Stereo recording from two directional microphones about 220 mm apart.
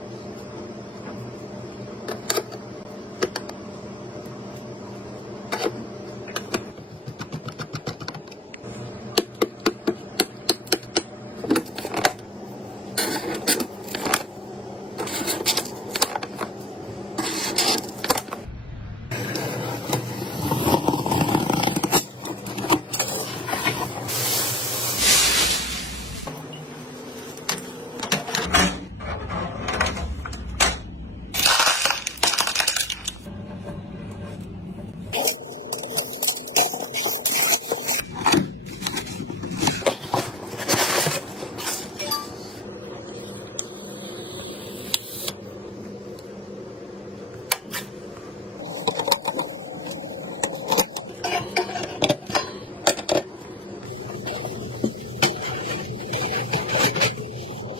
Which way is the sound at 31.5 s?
Centre (ahead or behind).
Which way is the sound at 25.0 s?
Centre (ahead or behind).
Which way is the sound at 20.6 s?
20° left (ahead or behind).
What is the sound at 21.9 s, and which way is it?
Rub, 20° left (ahead or behind).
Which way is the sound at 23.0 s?
25° left (ahead or behind).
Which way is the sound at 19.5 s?
20° left (ahead or behind).